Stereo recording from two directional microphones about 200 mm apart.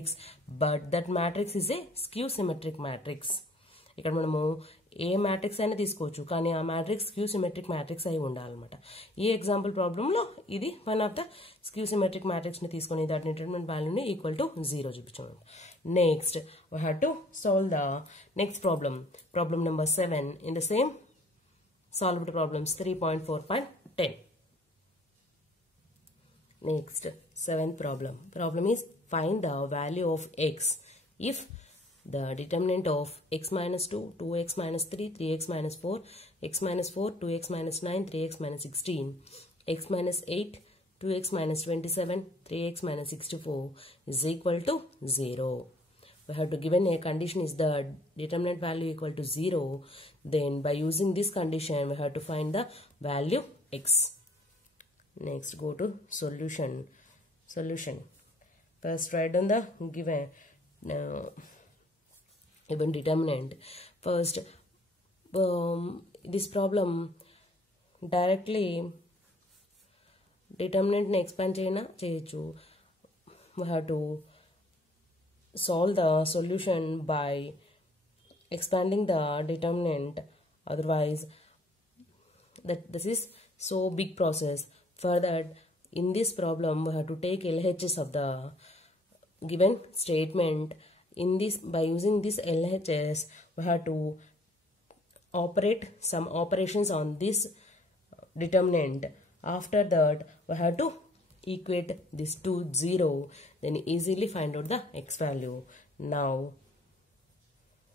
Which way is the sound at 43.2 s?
25° left (ahead or behind).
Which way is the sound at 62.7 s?
30° left (ahead or behind).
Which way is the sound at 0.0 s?
30° left (ahead or behind).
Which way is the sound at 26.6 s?
30° left (ahead or behind).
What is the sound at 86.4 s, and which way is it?
Speech, 30° left (ahead or behind).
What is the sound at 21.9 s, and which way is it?
Speech, 30° left (ahead or behind).